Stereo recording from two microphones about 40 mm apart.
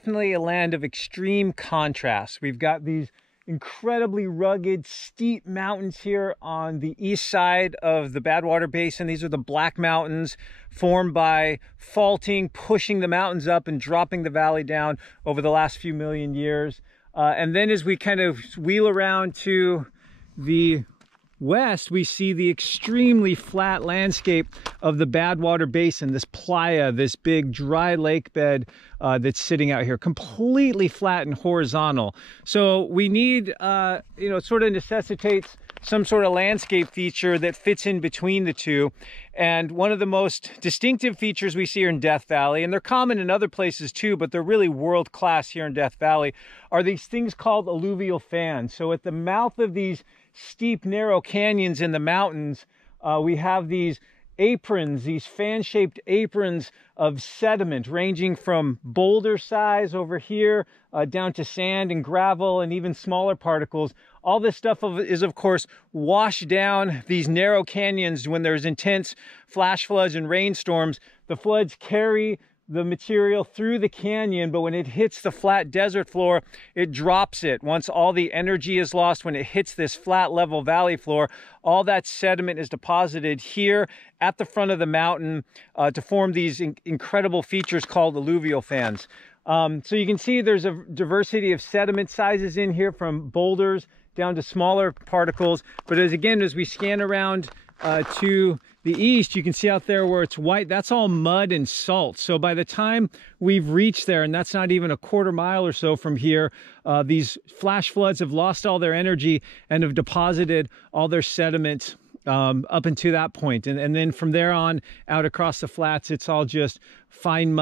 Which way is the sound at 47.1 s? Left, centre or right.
Left.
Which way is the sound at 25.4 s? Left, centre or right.
Centre.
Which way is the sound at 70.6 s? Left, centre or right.
Left.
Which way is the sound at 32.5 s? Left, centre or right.
Left.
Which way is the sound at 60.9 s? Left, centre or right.
Left.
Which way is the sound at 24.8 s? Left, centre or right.
Centre.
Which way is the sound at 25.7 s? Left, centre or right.
Right.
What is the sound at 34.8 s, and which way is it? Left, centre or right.
Speech, left.